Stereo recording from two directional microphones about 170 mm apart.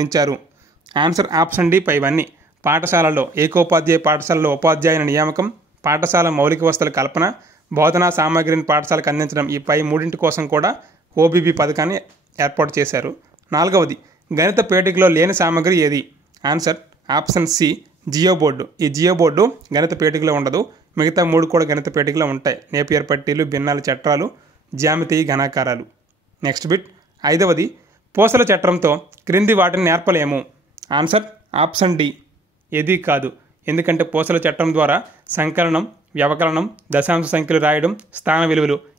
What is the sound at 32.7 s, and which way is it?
Speech, 15° right (ahead or behind).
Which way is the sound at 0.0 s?
20° right (ahead or behind).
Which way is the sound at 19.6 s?
20° right (ahead or behind).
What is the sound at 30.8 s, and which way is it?
Speech, 30° right (ahead or behind).